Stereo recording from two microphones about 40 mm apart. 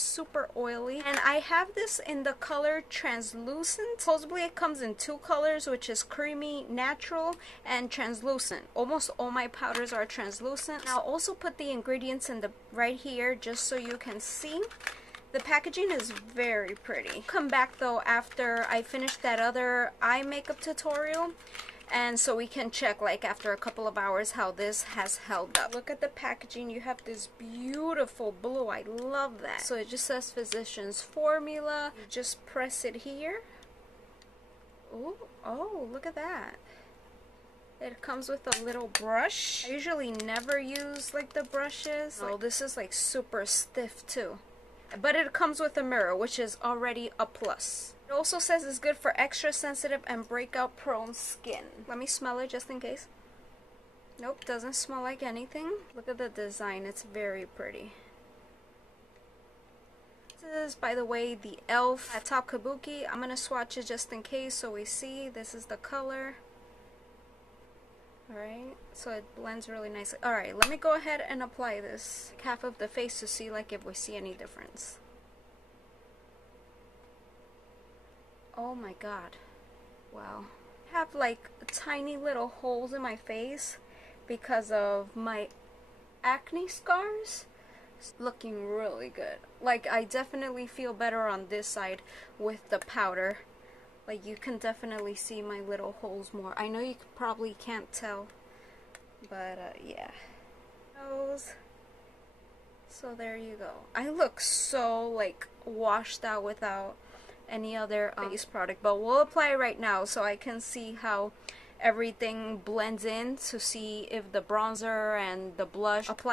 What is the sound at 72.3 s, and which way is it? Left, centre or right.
A woman's voice, left.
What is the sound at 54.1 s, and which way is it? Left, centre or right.
A woman's voice, centre.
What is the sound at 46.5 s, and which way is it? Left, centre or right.
A woman's voice, centre.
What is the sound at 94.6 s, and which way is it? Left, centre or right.
Speech, left.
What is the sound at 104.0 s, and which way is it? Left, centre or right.
A woman's voice, centre.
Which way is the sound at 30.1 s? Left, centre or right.
Centre.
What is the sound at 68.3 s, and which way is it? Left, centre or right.
A woman's voice, centre.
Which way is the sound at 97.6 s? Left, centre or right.
Centre.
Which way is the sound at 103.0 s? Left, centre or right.
Centre.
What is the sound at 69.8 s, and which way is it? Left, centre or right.
A woman's voice, centre.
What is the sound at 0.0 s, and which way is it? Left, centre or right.
Speech, centre.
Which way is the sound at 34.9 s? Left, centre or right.
Centre.